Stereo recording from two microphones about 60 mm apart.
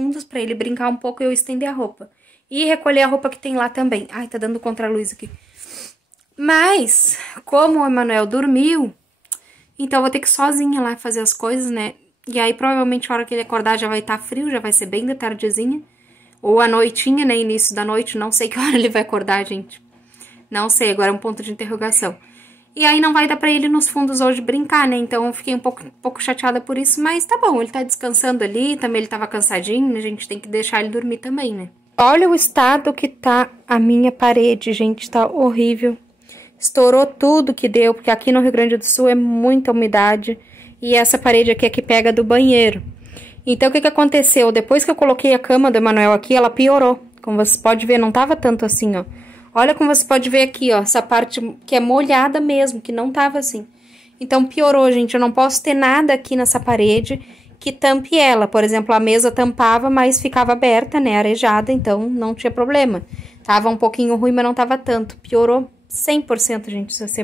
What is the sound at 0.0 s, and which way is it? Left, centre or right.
A woman's voice, centre.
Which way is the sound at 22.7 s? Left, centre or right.
Left.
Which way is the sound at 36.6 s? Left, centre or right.
Left.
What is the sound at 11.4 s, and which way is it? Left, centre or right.
A woman's voice, left.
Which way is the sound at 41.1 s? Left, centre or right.
Left.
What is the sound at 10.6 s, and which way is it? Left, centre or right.
A woman's voice, left.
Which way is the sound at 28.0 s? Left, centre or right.
Left.